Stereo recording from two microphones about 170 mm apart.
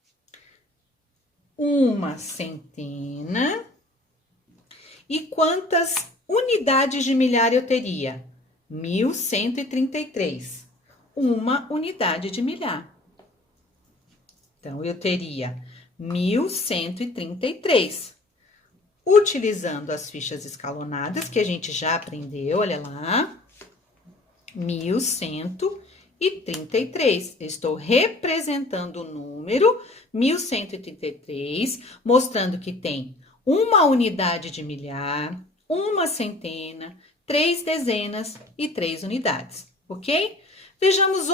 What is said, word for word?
Uma centena. E quantas unidades de milhar eu teria? mil cento e trinta e três. Uma unidade de milhar. Então, eu teria mil cento e trinta e três. Utilizando as fichas escalonadas, que a gente já aprendeu, olha lá. mil cento e trinta e três. Eu estou representando o número mil cento e trinta e três, mostrando que tem uma unidade de milhar, uma centena, três dezenas e três unidades, ok? Vejamos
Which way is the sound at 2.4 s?
45° left (ahead or behind).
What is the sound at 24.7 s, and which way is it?
A woman's voice, 40° left (ahead or behind).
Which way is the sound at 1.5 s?
50° left (ahead or behind).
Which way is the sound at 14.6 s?
40° left (ahead or behind).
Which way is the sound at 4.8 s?
40° left (ahead or behind).